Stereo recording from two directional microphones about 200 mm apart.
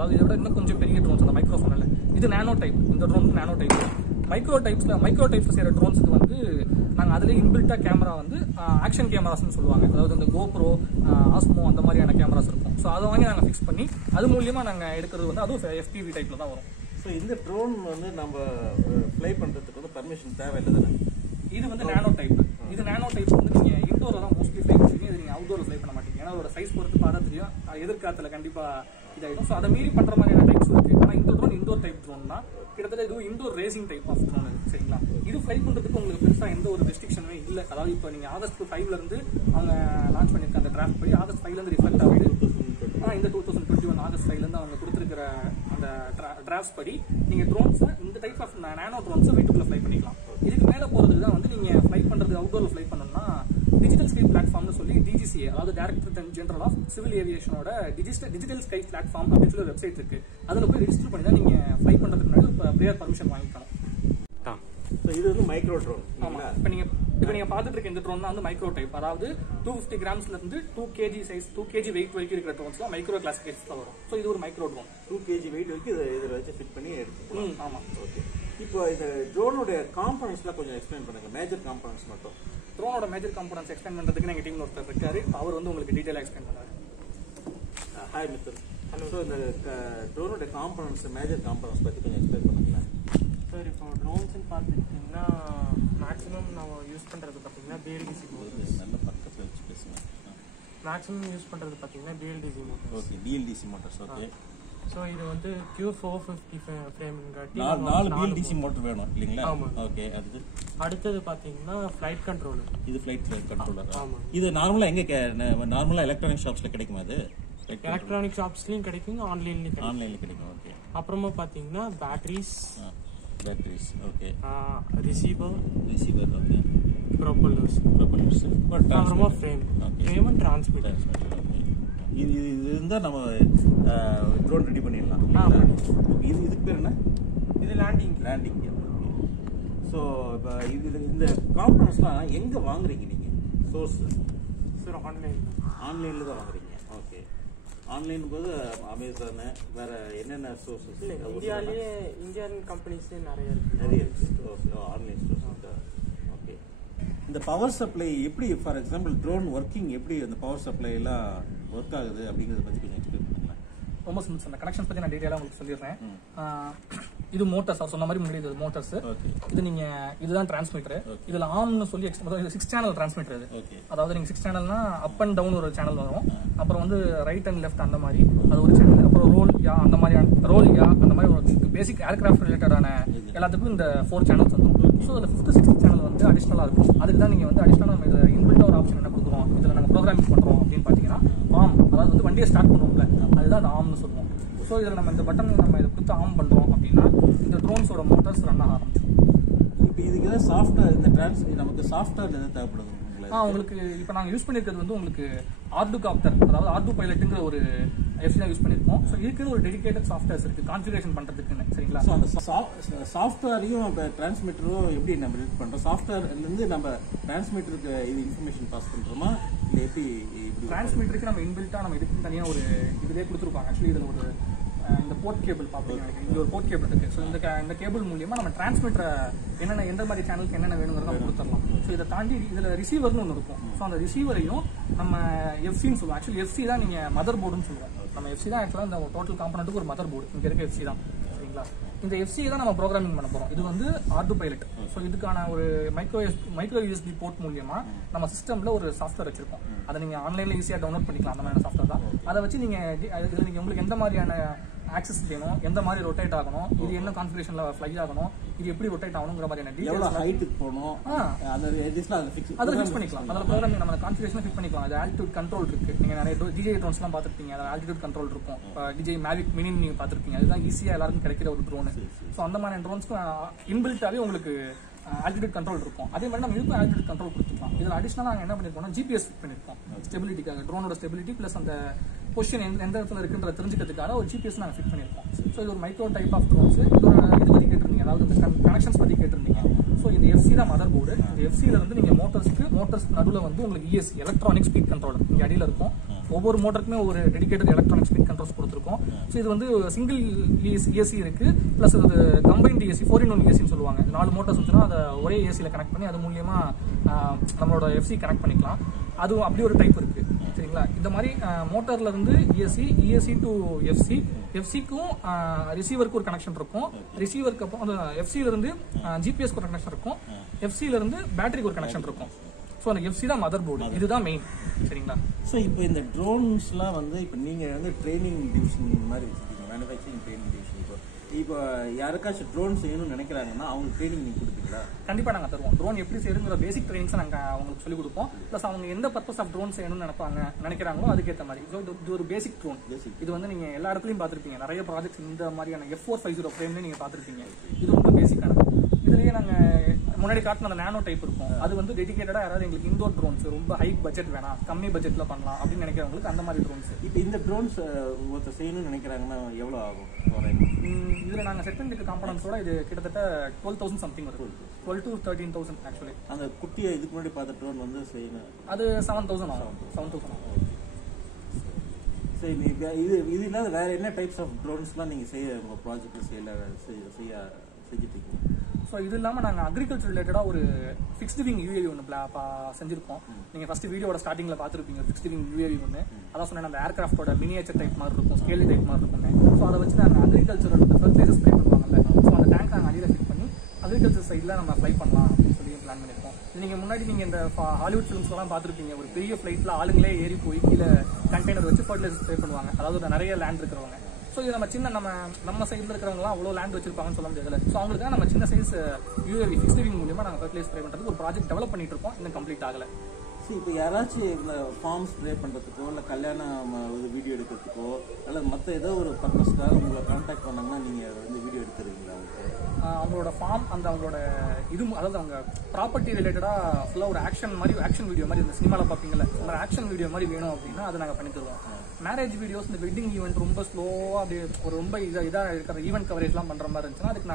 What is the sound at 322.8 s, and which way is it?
A man's voice, 5° right (ahead or behind).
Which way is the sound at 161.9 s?
20° left (ahead or behind).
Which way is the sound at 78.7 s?
10° left (ahead or behind).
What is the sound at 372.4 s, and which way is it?
A man's voice, 15° left (ahead or behind).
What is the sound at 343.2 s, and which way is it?
A man's voice, 10° right (ahead or behind).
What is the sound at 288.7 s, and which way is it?
Speech, 15° right (ahead or behind).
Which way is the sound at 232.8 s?
10° right (ahead or behind).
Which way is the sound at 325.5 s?
35° left (ahead or behind).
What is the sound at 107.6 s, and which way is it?
A man's voice, 25° left (ahead or behind).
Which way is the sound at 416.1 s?
15° left (ahead or behind).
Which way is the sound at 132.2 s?
20° left (ahead or behind).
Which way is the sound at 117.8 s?
30° right (ahead or behind).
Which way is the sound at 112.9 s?
30° left (ahead or behind).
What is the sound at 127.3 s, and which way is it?
A man's voice, 30° right (ahead or behind).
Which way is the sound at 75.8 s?
10° left (ahead or behind).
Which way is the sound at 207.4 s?
5° right (ahead or behind).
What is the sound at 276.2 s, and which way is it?
Speech, 15° right (ahead or behind).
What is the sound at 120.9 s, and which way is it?
A man's voice, 30° right (ahead or behind).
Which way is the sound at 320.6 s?
5° right (ahead or behind).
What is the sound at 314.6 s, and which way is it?
Speech, 10° right (ahead or behind).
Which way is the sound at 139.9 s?
10° left (ahead or behind).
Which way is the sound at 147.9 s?
10° left (ahead or behind).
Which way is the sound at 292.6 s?
15° right (ahead or behind).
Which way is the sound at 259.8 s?
20° left (ahead or behind).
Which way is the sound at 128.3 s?
25° left (ahead or behind).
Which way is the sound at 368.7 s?
10° right (ahead or behind).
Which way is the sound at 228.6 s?
10° right (ahead or behind).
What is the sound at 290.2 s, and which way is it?
Speech, 10° right (ahead or behind).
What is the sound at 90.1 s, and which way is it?
Speech, 10° left (ahead or behind).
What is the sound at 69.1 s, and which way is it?
A man's voice, 10° right (ahead or behind).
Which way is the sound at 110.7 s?
25° right (ahead or behind).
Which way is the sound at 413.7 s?
20° left (ahead or behind).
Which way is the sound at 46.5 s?
10° right (ahead or behind).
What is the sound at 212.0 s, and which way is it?
Speech, 15° left (ahead or behind).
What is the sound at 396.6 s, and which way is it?
Speech, 10° right (ahead or behind).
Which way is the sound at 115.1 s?
35° left (ahead or behind).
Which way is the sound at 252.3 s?
15° right (ahead or behind).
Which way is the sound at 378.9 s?
10° right (ahead or behind).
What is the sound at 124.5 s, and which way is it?
A man's voice, 35° right (ahead or behind).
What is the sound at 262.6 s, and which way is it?
A man's voice, 15° right (ahead or behind).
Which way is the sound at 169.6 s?
25° right (ahead or behind).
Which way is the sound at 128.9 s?
30° right (ahead or behind).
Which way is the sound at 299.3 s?
10° right (ahead or behind).